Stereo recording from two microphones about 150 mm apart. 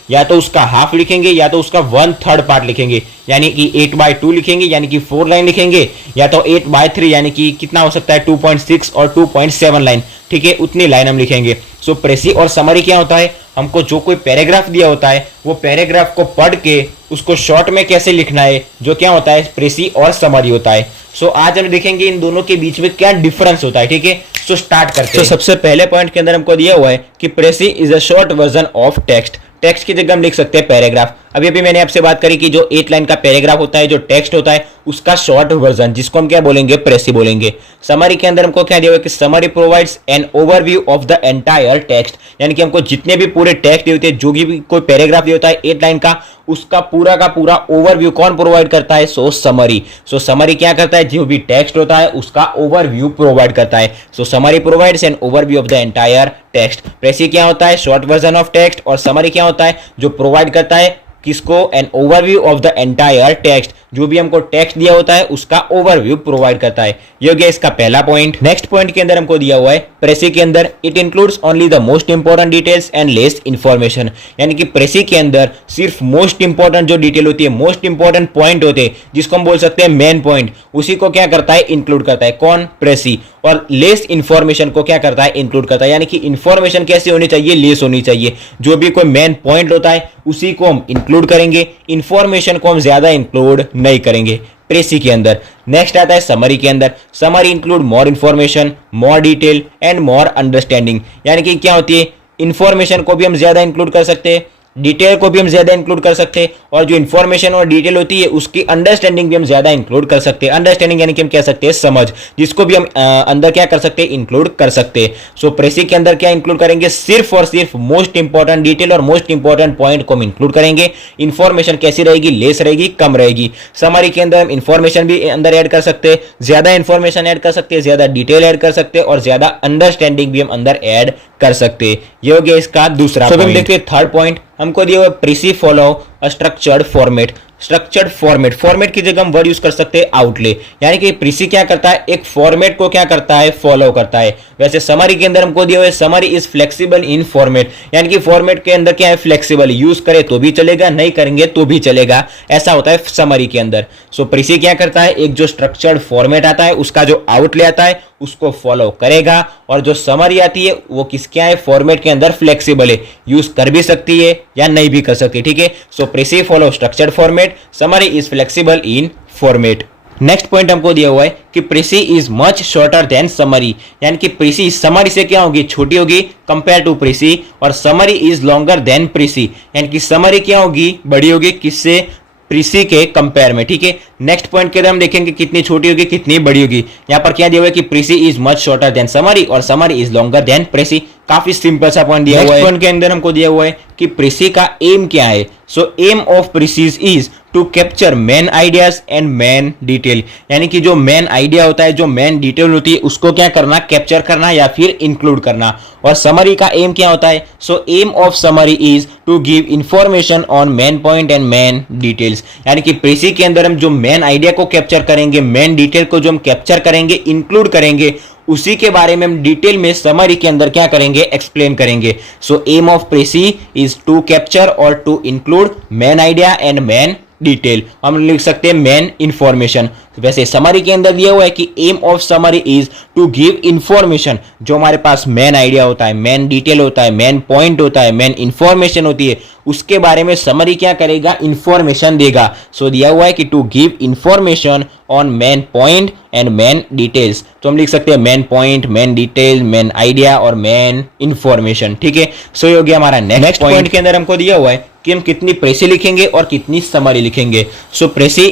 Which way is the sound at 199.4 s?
65° right (ahead or behind).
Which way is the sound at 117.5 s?
45° right (ahead or behind).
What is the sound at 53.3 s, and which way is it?
A man's voice, 50° right (ahead or behind).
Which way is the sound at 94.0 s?
50° right (ahead or behind).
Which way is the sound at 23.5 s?
50° right (ahead or behind).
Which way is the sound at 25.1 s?
45° right (ahead or behind).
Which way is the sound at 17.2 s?
50° right (ahead or behind).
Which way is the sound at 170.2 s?
45° right (ahead or behind).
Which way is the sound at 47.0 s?
35° right (ahead or behind).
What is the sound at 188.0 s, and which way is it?
Speech, 45° right (ahead or behind).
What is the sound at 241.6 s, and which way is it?
Speech, 25° right (ahead or behind).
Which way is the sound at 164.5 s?
55° right (ahead or behind).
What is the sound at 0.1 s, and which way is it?
A man's voice, 45° right (ahead or behind).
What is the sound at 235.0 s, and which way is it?
Speech, 45° right (ahead or behind).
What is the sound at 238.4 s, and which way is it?
Speech, 40° right (ahead or behind).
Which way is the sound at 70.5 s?
45° right (ahead or behind).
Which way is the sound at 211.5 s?
45° right (ahead or behind).